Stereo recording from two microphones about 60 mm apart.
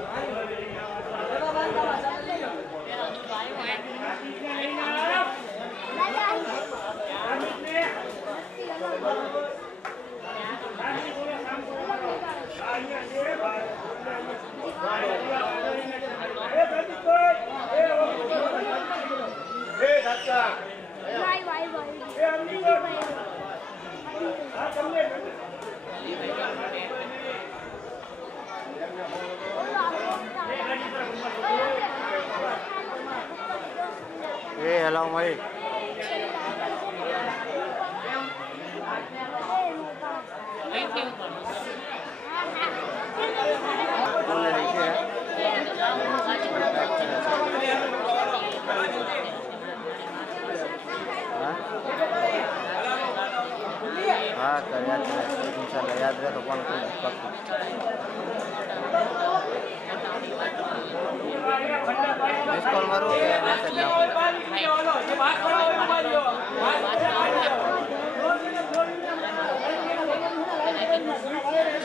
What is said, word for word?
Eh, hello mày. हाँ कर याद रहे इंशाल्लाह याद रहे तो कौन कौन पक्का मिस कॉल मारो या मैसेज आओ ये बात करो मोबाइल यो बात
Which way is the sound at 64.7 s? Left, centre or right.
Centre.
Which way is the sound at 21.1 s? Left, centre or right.
Left.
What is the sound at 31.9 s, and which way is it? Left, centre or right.
Chatter, centre.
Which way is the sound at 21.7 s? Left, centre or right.
Left.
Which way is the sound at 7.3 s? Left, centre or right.
Left.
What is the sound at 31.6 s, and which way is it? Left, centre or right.
Chatter, left.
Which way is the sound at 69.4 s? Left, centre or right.
Centre.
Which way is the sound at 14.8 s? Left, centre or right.
Left.